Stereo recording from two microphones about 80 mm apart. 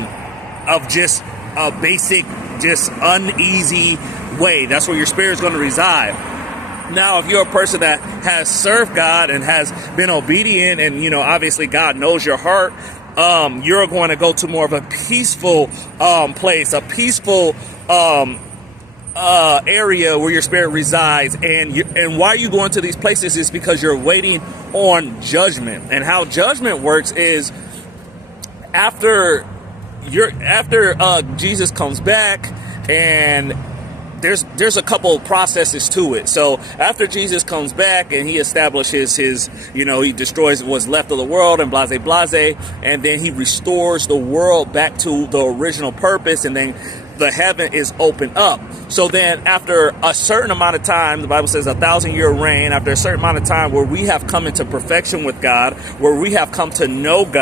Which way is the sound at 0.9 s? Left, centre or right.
Right.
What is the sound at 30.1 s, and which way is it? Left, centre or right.
Speech, right.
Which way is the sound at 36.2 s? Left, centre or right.
Right.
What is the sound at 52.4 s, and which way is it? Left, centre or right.
Speech, right.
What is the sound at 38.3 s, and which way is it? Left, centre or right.
Speech, right.